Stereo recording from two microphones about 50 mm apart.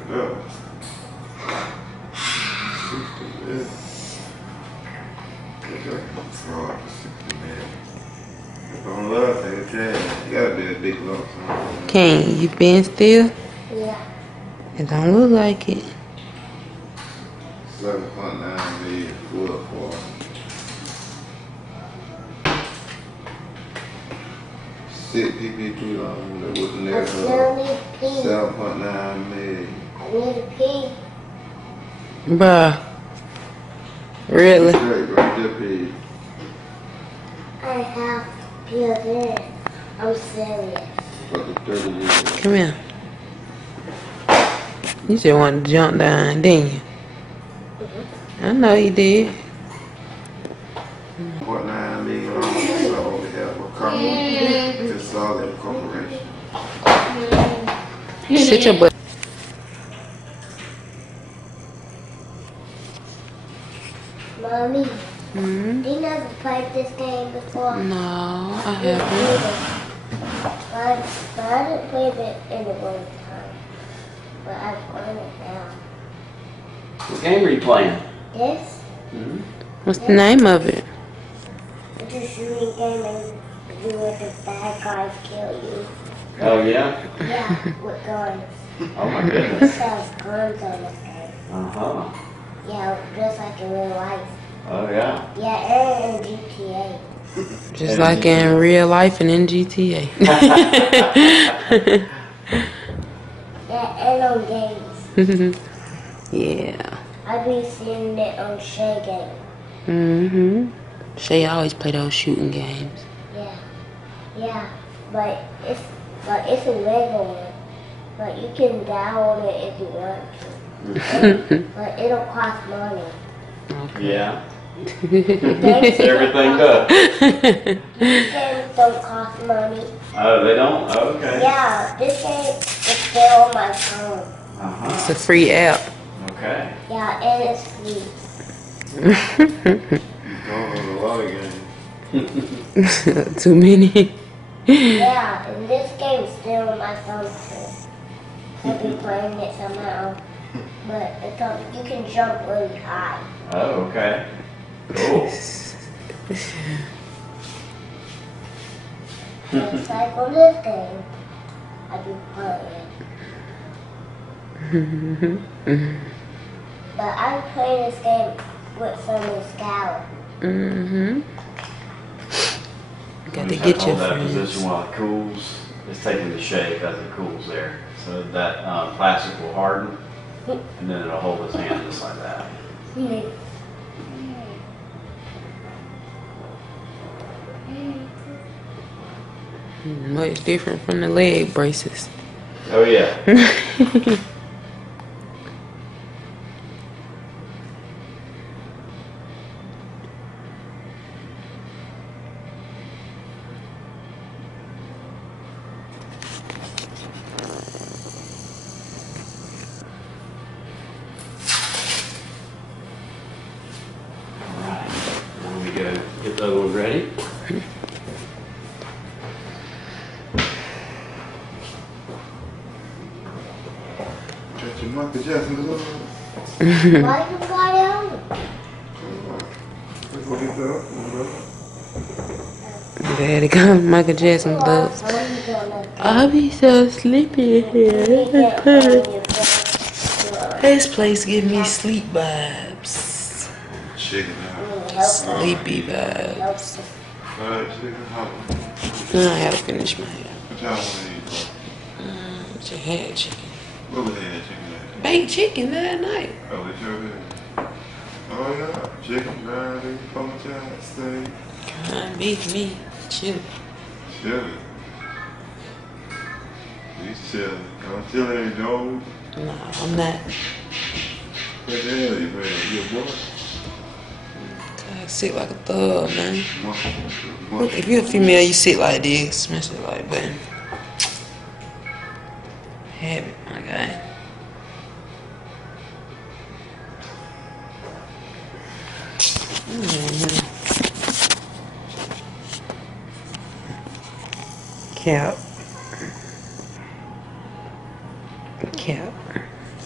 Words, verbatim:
Yeah. Kane, you been still? Yeah. It don't look like it. seven point nine million full for six P P P long that was never seven point nine million. I need a pee. Bruh. Really? Right, I have to pee again. I'm serious. Come here. You just wanted to jump down, didn't you? Mm-hmm. I know you did. What nine million dollars over here for Congress? It's solid corporation. Sit your butt. Mommy, mm-hmm. You never played this game before? No, I haven't. I, I didn't play it in the winter time, but I'm playing it now. What game are you playing? This. Mm-hmm. What's this? The name of it? It's a shooting game and you let the bad guys kill you. Oh, yeah? Yeah, with guns. Oh, my goodness. It has guns on this game. Uh-huh. Yeah, just like in real life. Oh, yeah? Yeah, and in G T A. Just like in real life and in G T A. Yeah, and on games. Yeah. I be seeing it on Shay Game. Mm-hmm. Shay always play those shooting games. Yeah. Yeah. But it's but it's a Lego one. But you can download it if you want to. But it'll cost money. Okay. Yeah. Everything does. These games don't cost money. Oh, they don't? Oh, okay. Yeah, this game is still on my phone. Uh-huh. It's a free app. Okay. Yeah, and it's free. You download a lot of games. Too many. Yeah, and this game is still on my phone too. I've been playing it somehow. But it's a, you can jump really high. Oh, okay. Cool. It's like on this game, I've been playing. But I play this game with some of Scout. Mm-hmm. You got to get your that position while it cools. It's taking the shape as it cools there. So that um, plastic will harden, and then it'll hold his hand just like that. Mm-hmm. Much different from the leg braces. Oh yeah. Alright, now we go get the other one ready. Michael Jackson, go. Why you got out? Daddy come, Michael Jackson gloves. I'll be so sleepy in here. This place give me sleep vibes. Chicken out. Sleepy vibes. Now I gotta finish my hair. Um, just had chicken. What was that chicken? Baked chicken last night. Oh, it's your good. Oh, yeah. Chicken, garlic, pumpkin, steak. Corned beef, me. Chili. Chili. He's chili. I'm chili ain't gold. No, I'm not. What the hell you, man? You a boy? I sit like a thug, man. Look, if you're a female, you sit like this. Smash it like button. Have it, my guy. Mm-hmm. Cap. Cap.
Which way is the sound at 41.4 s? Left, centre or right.
Right.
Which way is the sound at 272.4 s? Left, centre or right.
Centre.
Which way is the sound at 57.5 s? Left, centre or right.
Centre.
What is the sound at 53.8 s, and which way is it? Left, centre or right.
Music, centre.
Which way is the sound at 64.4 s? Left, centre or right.
Centre.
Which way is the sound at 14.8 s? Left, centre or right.
Centre.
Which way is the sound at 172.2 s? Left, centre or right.
Centre.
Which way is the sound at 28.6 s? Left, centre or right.
Right.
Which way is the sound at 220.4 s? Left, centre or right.
Centre.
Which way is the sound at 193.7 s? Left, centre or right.
Centre.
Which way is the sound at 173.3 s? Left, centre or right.
Centre.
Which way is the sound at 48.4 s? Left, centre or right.
Centre.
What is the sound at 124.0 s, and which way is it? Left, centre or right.
A man's voice, centre.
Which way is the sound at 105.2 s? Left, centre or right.
Centre.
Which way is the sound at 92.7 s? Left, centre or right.
Centre.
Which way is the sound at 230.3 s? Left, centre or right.
Centre.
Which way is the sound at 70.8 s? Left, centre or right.
Right.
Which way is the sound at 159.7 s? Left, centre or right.
Centre.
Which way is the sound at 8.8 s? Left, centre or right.
Centre.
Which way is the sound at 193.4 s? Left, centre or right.
Centre.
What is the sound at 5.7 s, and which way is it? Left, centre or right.
Music, centre.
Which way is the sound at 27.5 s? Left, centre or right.
Centre.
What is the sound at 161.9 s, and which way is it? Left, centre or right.
A man's voice, centre.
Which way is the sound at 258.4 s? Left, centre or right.
Centre.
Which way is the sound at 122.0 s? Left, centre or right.
Centre.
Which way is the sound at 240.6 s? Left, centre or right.
Centre.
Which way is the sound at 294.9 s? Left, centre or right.
Centre.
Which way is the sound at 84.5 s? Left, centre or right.
Centre.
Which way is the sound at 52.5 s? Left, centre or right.
Centre.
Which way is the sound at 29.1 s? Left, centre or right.
Centre.